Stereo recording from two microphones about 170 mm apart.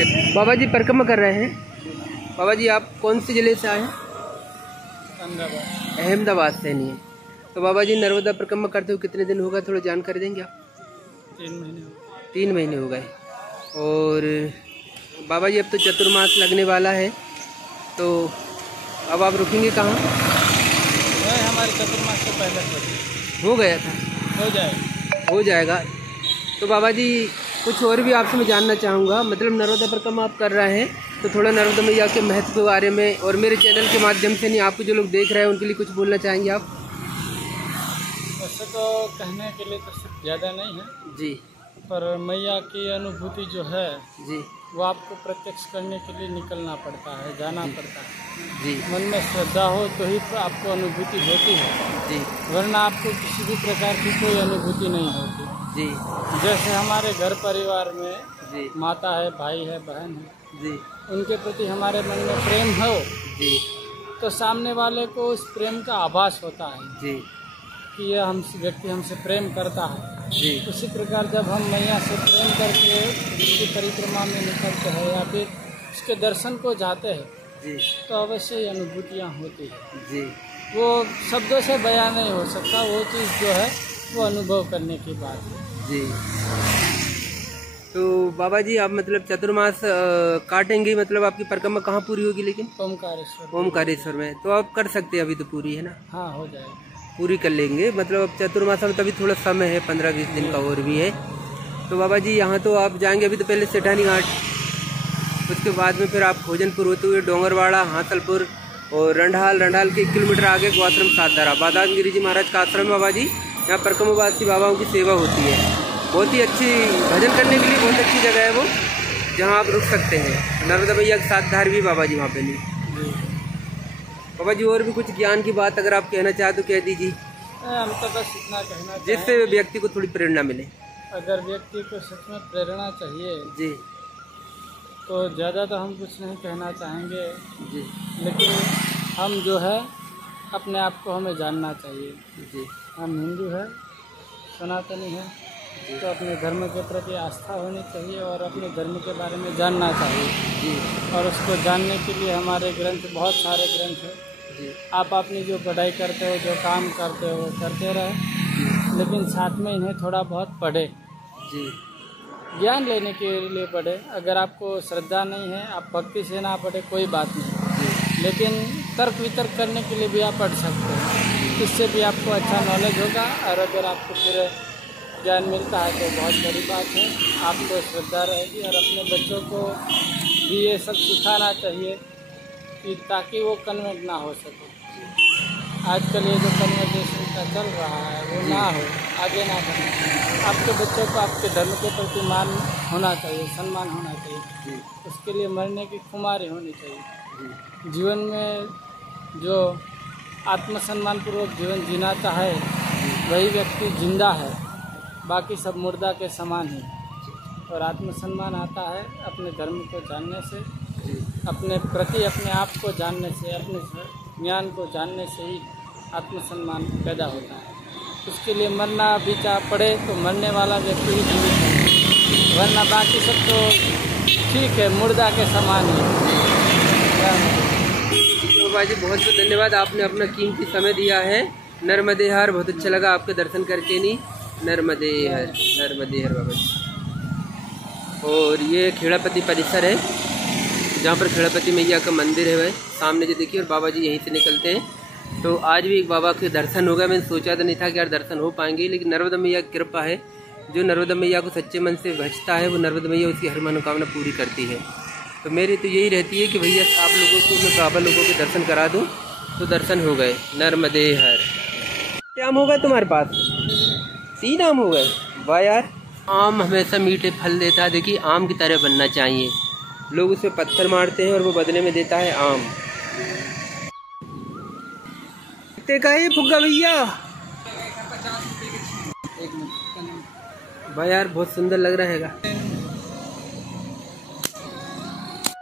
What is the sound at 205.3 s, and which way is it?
Speech, 10° left (ahead or behind).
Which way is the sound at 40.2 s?
10° left (ahead or behind).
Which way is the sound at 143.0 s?
20° left (ahead or behind).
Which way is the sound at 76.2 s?
15° left (ahead or behind).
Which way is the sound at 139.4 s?
15° left (ahead or behind).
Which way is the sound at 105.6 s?
5° right (ahead or behind).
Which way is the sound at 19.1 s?
Centre (ahead or behind).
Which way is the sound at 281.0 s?
10° left (ahead or behind).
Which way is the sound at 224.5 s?
5° left (ahead or behind).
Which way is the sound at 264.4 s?
10° left (ahead or behind).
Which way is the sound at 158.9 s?
15° left (ahead or behind).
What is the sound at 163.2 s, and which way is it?
Speech, 15° left (ahead or behind).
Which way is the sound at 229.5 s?
Centre (ahead or behind).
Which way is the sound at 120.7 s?
Centre (ahead or behind).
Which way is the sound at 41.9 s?
5° left (ahead or behind).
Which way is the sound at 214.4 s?
10° left (ahead or behind).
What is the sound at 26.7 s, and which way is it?
Speech, centre (ahead or behind).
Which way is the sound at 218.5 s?
10° left (ahead or behind).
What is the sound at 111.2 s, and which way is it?
Speech, 5° right (ahead or behind).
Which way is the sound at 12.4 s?
5° left (ahead or behind).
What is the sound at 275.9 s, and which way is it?
Speech, 15° left (ahead or behind).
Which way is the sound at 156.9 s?
10° left (ahead or behind).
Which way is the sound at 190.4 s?
40° left (ahead or behind).